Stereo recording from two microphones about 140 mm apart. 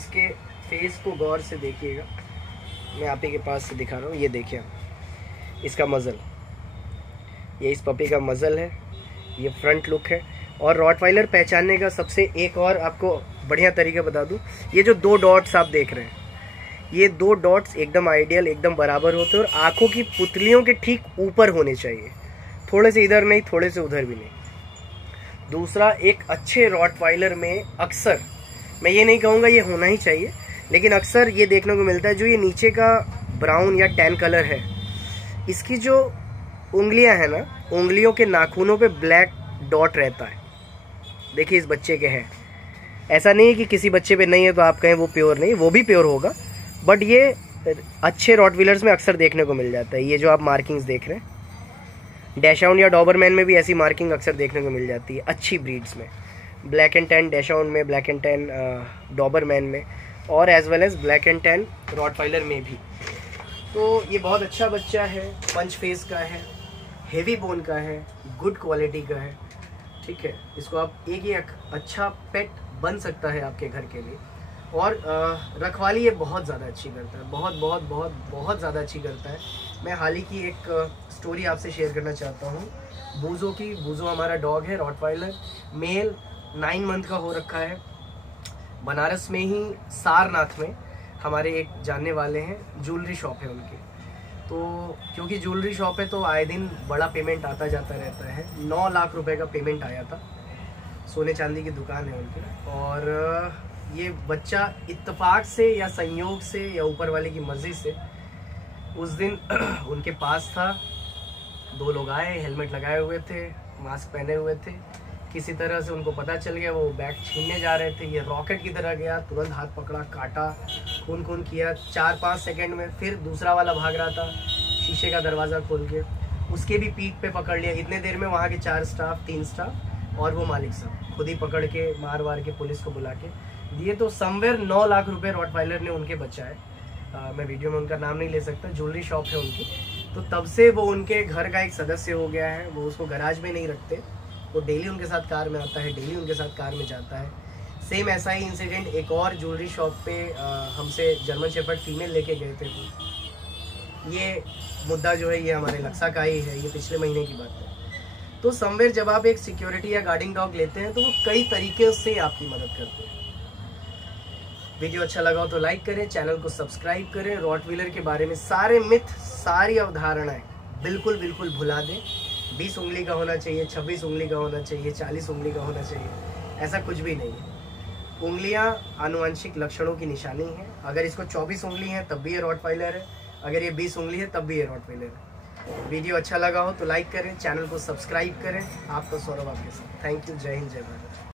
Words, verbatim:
इसके फेस को गौर से देखिएगा, मैं आप ही के पास से दिखा रहा हूँ। ये देखिए इसका मज़ल, ये इस पपी का मज़ल है, ये फ्रंट लुक है। और रॉटवाइलर पहचानने का सबसे एक और आपको बढ़िया तरीका बता दूँ, ये जो दो डॉट्स आप देख रहे हैं, ये दो डॉट्स एकदम आइडियल, एकदम बराबर होते हैं और आँखों की पुतलियों के ठीक ऊपर होने चाहिए, थोड़े से इधर नहीं, थोड़े से उधर भी नहीं। दूसरा, एक अच्छे रॉटवाइलर में अक्सर, मैं ये नहीं कहूँगा ये होना ही चाहिए, लेकिन अक्सर ये देखने को मिलता है जो ये नीचे का ब्राउन या टैन कलर है, इसकी जो उंगलियां हैं ना, उंगलियों के नाखूनों पे ब्लैक डॉट रहता है। देखिए इस बच्चे के है, ऐसा नहीं है कि किसी बच्चे पे नहीं है तो आप कहें वो प्योर नहीं, वो भी प्योर होगा, बट ये अच्छे रॉटवीलर्स में अक्सर देखने को मिल जाता है। ये जो आप मार्किंग्स देख रहे हैं, डैशहाउंड या डॉबरमैन में भी ऐसी मार्किंग अक्सर देखने को मिल जाती है अच्छी ब्रीड्स में, ब्लैक एंड टैन डैशहाउंड में, ब्लैक एंड टैन डॉबरमैन में, और as well as black and tan Rottweiler में भी। तो ये बहुत अच्छा बच्चा है, पंच फेस का है, हेवी बोन का है, गुड क्वालिटी का है, ठीक है। इसको आप एक ही अच्छा पेट बन सकता है आपके घर के लिए। और आ, रखवाली ये बहुत ज़्यादा अच्छी करता है, बहुत बहुत बहुत बहुत ज़्यादा अच्छी करता है। मैं हाल ही की एक स्टोरी आपसे शेयर करना चाहता हूँ बूजो की। बूजो हमारा डॉग है, रॉटवाइलर मेल, नाइन मंथ का हो रखा है। बनारस में ही सारनाथ में हमारे एक जानने वाले हैं, ज्वेलरी शॉप है उनकी, तो क्योंकि ज्वेलरी शॉप है तो आए दिन बड़ा पेमेंट आता जाता रहता है। नौ लाख रुपए का पेमेंट आया था, सोने चांदी की दुकान है उनकी। और ये बच्चा इत्तेफाक से या संयोग से या ऊपर वाले की मर्जी से उस दिन उनके पास था। दो लोग आए, हेलमेट लगाए हुए थे, मास्क पहने हुए थे, किसी तरह से उनको पता चल गया, वो बैग छीनने जा रहे थे। ये रॉकेट की तरह गया, तुरंत हाथ पकड़ा, काटा, खून खून किया चार पाँच सेकंड में। फिर दूसरा वाला भाग रहा था, शीशे का दरवाज़ा खोल के उसके भी पीठ पे पकड़ लिया। इतने देर में वहाँ के चार स्टाफ, तीन स्टाफ और वो मालिक साहब खुद ही पकड़ के मार वार के पुलिस को बुला के दिए। तो समवेयर नौ लाख रुपए रॉटवाइलर ने उनके बचाए। मैं वीडियो में उनका नाम नहीं ले सकता, ज्वेलरी शॉप है उनकी। तो तब से वो उनके घर का एक सदस्य हो गया है। वो उसको गराज में नहीं रखते, वो डेली उनके साथ कार में आता है, डेली उनके साथ कार में जाता है। सेम ऐसा ही इंसिडेंट एक और ज्वेलरी शॉप पे हमसे जर्मन शेफर्ड फीमेल लेके गए थे। ये मुद्दा जो है ये हमारे लक्सा का ही है, ये पिछले महीने की बात है। तो समवेयर जब आप एक सिक्योरिटी या गार्डिंग डॉग लेते हैं तो वो कई तरीके से आपकी मदद करते हैं। वीडियो अच्छा लगा हो तो लाइक करें, चैनल को सब्सक्राइब करें। रॉटवीलर के बारे में सारे मिथ, सारी अवधारणाएं बिल्कुल बिल्कुल भुला दें। बीस उंगली का होना चाहिए, छब्बीस उंगली का होना चाहिए, चालीस उंगली का होना चाहिए, ऐसा कुछ भी नहीं है। उंगलियां आनुवंशिक लक्षणों की निशानी है। अगर इसको चौबीस उंगली है तब भी ये रॉटवाइलर है, अगर ये बीस उंगली है तब भी ये रॉटवाइलर है। वीडियो अच्छा लगा हो तो लाइक करें, चैनल को सब्सक्राइब करें। आपका सौरभ आपके साथ। थैंक यू, जय हिंद, जय भारत।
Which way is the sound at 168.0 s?
Centre (ahead or behind).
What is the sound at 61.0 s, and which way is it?
Speech, 20° right (ahead or behind).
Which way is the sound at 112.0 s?
5° left (ahead or behind).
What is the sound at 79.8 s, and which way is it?
Speech, 5° right (ahead or behind).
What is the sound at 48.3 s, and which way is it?
Speech, centre (ahead or behind).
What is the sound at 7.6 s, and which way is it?
Speech, 35° right (ahead or behind).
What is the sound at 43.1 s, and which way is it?
Speech, 5° left (ahead or behind).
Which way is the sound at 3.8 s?
40° right (ahead or behind).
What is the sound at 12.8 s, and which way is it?
A man's voice, 5° left (ahead or behind).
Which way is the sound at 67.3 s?
Centre (ahead or behind).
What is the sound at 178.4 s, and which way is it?
Speech, 5° right (ahead or behind).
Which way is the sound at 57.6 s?
15° left (ahead or behind).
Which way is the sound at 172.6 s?
5° left (ahead or behind).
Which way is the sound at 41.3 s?
15° right (ahead or behind).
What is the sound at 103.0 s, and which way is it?
Speech, centre (ahead or behind).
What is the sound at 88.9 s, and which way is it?
Speech, centre (ahead or behind).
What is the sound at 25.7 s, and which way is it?
Speech, 30° right (ahead or behind).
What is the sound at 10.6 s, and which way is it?
Speech, 25° right (ahead or behind).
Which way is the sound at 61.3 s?
30° right (ahead or behind).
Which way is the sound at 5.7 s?
35° right (ahead or behind).